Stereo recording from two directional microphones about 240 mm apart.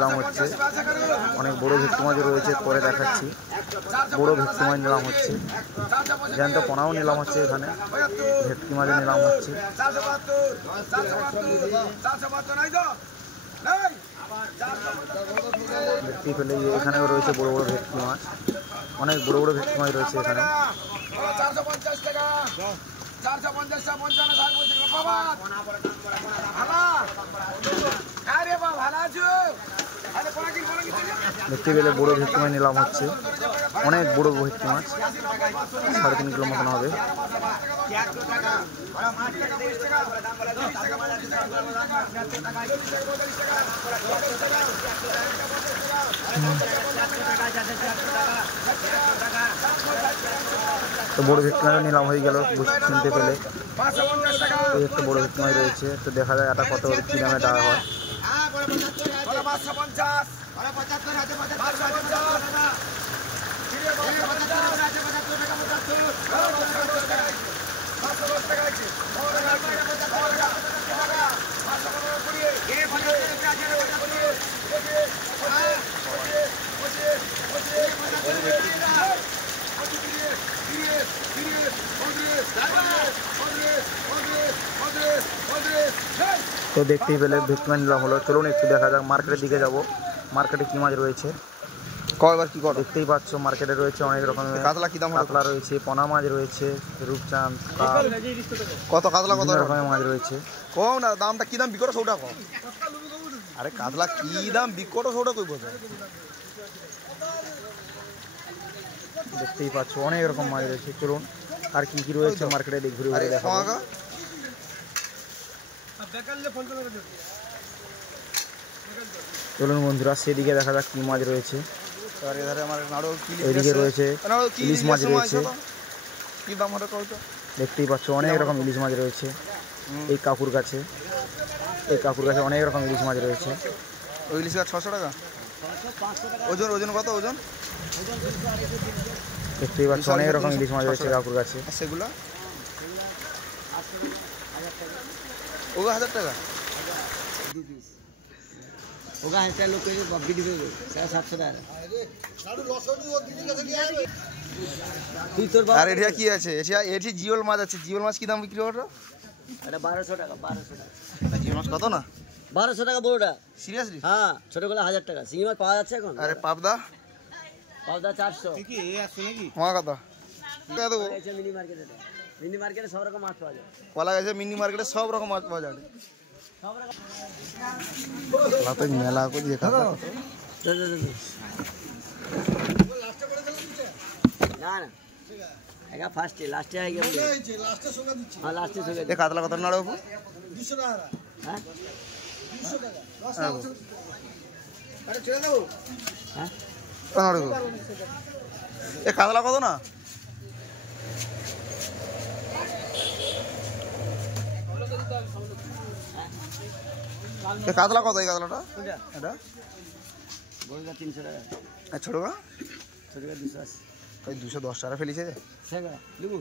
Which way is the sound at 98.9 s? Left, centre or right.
Centre.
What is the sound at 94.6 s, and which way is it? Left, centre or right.
Speech, centre.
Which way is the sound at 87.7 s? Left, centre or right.
Centre.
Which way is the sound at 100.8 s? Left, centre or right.
Centre.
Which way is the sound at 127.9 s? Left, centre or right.
Centre.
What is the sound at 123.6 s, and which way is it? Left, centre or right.
Speech, centre.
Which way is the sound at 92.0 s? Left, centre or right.
Centre.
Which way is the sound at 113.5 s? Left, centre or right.
Centre.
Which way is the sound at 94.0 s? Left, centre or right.
Centre.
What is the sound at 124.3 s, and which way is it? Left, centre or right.
Speech, centre.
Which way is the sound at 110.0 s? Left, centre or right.
Centre.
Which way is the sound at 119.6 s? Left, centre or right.
Centre.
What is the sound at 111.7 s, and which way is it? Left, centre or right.
Speech, centre.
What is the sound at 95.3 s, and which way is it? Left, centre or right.
Speech, centre.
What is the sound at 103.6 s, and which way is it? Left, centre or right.
Speech, centre.